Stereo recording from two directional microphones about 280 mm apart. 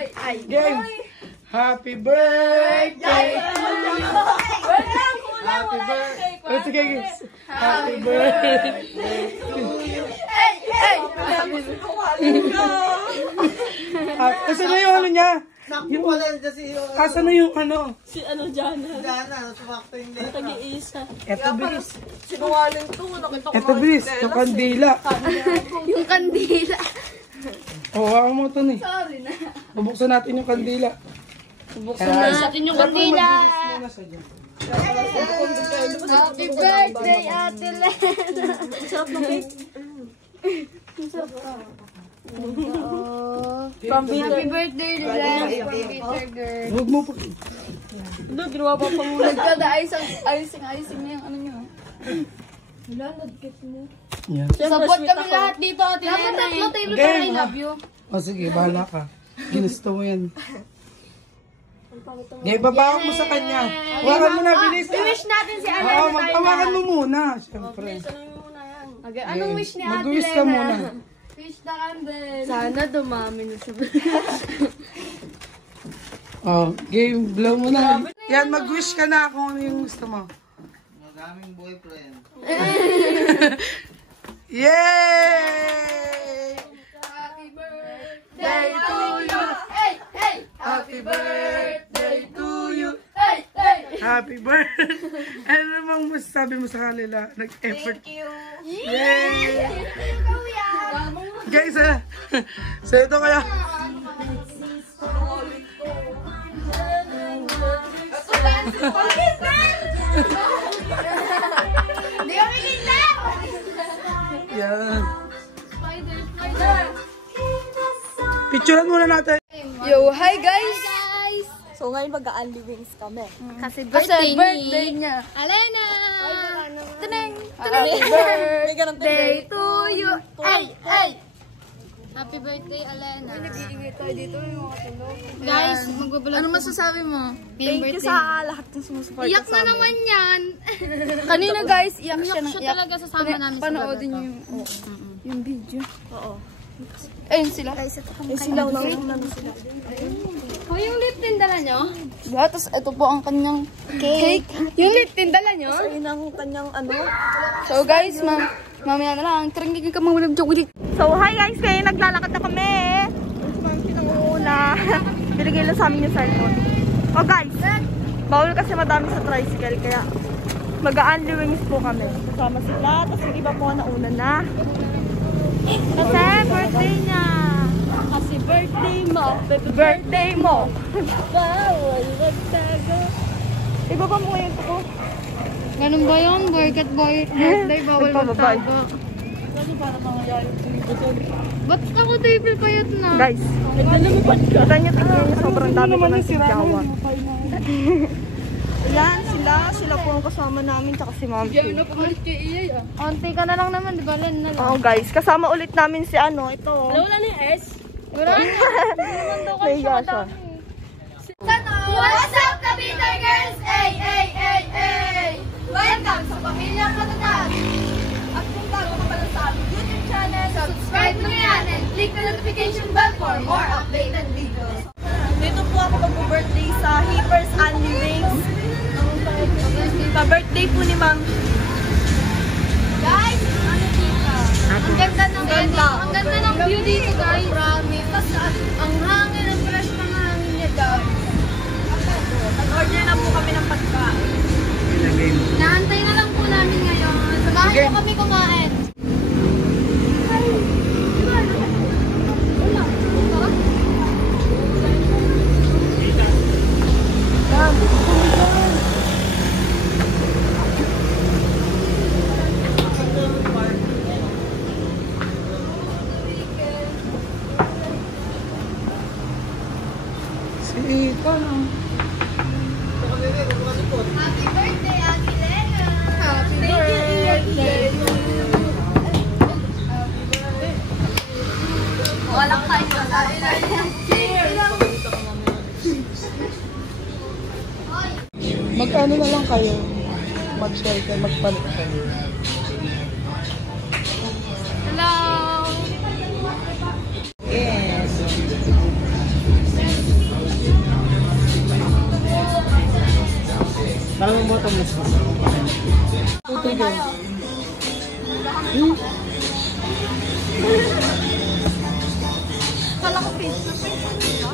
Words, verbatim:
Game. Happy birthday to you. Happy birthday. Happy birthday to you. Hey, hey. Kasi na yung ano niya? Yung wala kasi yung... Kasa na yung ano? Si ano, Jana. Jana, sumakto yung data. Tag-iisa. Eto, bilis. Sinungaling to. Nakita ko Eto, bilis. Yung kandila. Yung kandila. Oo, oh, ako mo ito na eh. Sorry na. Bubuksan natin yung kandila. Bubuksan natin yung kandila. Happy birthday, Ate Lena. Sarap ng cake. Sarap ka. Happy birthday, Lena. Happy girl. Huwag mo pa. Ito, ginawa pa pa muna. Icing-icing na yung ano nyo. Wala, nag-get mo. Support kami lahat dito, Ate Lena. Dapat tatlo tayo na I love you. O sige, bahala ka. Ginusto mo yan. Ngayon, babawag mo sa kanya. Hawakan mo na, bilis. I-wish natin si Ate Lena. Hawakan mo muna, siyempre. Anong wish ni Ate Lena? Mag-wish ka muna. Wish na candle. Sana dumami na sa oh, game, blow mo na. Yan, mag-wish ka na kung ano yung gusto mo. Maraming boyfriend. Yay! Happy birthday to you. Hey, hey. Happy birthday to you. Hey, hey. Happy birthday. Ano namang masasabi mo sa kanila? Nag-effort. Thank you. Yay! Guys, ah. So ito kaya. Hindi kami kita! Yan. Spider, spider. Picturean muna natin. Yo, hi guys! So ngayon mag-a-unli wings kami. Kasi birthday, Kasi birthday niya. Alena! Taneng! Happy birthday to you! Ay! Ay! Happy birthday, Alena. Ay, nag-iingay tayo dito yung mga tulog. Guys, magbabalag. Ano masasabi mo? Thank you sa lahat ng sumusuporta sa amin. Iyak na naman yan. Kanina guys, iyak siya ng iyak. Iyak siya talaga sasama namin sa panoodin niyo yung, oh, yung video. Oo. Ayun sila. Ayun sila. Ayun sila. Oh, yung lip tin dala nyo? Yeah, tapos ito po ang kanyang cake. Yung lip tin dala nyo? So, yun ang kanyang ano. So guys, ma mamaya na lang. Tarangigin ka mga walang joke. So hi guys, kayo naglalakad na kami. Tapos mami pinanguuna. Binigay lang sa amin yung cellphone. Oh guys, bawal kasi madami sa tricycle kaya Mag-a-only wings po kami. Kasama sila. Tapos yung iba po nauna na. Kasi birthday niya. Kasi birthday mo. Birthday mo. Bawal magtago. Iba pa mo ngayon ko. Ganun ba yun? Birthday birthday bawal magtago. Kasi para mangyayari yung ba't ako table payat na? Guys, kita nyo, tignan nyo, sobrang dami ko ng sigyawan. Ayan, sila, sila po ang kasama namin, tsaka si Ma'am T. Onti ka na lang naman, di ba? Len na lang. Oo guys, kasama ulit namin si ano, ito. Wala na yung S? Wala na. Hindi naman daw kasi siya madami. What's up, Cavite girls? Ay, ay, ay, ay! Welcome sa Pamilyang Matatag! At kung bago ka pa lang sa aming YouTube channel, subscribe mo na yan and click the notification bell for more updated videos. Dito po ako mag-birthday sa Hippers Only Wings. Pa-birthday po ni Ma'am. Guys, ano dito? Ang ganda ng ganda. Ang ganda ng view dito, guys. Promise. Tapos ang hangin, ang fresh ng hangin niya, guys. Nag-order na po kami ng pagkain. Naantay na lang po namin ngayon. Samahan po kami kumain. Happy birthday, Ate Lena! Happy birthday! Walang kain ka sa Ate Lena. Cheers! Mag-ano na lang kayo? Mag-share kayo, magpalit kayo. Hello! Yes! Parang yung bottom list mo. Puto ko. Hmm? Kala ko face na face.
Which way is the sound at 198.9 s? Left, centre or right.
Centre.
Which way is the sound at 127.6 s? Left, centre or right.
Centre.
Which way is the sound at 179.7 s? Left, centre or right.
Centre.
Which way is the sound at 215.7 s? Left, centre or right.
Centre.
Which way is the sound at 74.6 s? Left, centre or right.
Centre.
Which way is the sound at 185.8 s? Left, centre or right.
Left.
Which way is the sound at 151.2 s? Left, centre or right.
Left.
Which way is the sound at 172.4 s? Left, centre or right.
Left.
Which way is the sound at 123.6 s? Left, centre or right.
Centre.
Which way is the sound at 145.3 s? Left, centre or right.
Centre.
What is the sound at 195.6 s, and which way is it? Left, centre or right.
Speech, centre.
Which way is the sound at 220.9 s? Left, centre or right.
Centre.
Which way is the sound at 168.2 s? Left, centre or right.
Centre.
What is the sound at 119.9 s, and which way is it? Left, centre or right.
Speech, centre.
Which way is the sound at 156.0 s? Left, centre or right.
Centre.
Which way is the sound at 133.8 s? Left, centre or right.
Right.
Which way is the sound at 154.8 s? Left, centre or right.
Right.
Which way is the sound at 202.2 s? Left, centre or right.
Right.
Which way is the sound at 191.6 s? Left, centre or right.
Left.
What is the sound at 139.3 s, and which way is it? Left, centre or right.
A woman's voice, left.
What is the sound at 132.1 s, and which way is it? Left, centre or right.
A child's voice, centre.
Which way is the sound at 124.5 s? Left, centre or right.
Centre.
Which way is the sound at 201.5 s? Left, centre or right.
Right.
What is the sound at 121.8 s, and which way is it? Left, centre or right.
A woman's voice, centre.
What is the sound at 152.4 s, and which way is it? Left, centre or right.
A woman's voice, centre.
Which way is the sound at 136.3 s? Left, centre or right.
Centre.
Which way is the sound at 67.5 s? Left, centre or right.
Centre.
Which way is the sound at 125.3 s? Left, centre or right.
Centre.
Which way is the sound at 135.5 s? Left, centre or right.
Left.